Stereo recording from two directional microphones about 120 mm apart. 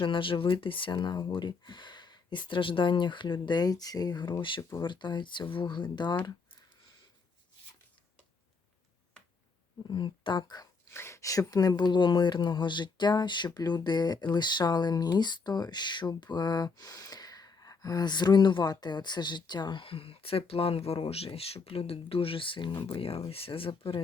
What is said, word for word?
наживитися на горі і стражданнях людей. Ці гроші повертаються в Вугледар. Так, щоб не було мирного життя, щоб люди лишали місто, щоб е, е, зруйнувати оце життя. Це план ворожий, щоб люди дуже сильно боялися. Заперечення.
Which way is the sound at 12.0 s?
40° left (ahead or behind).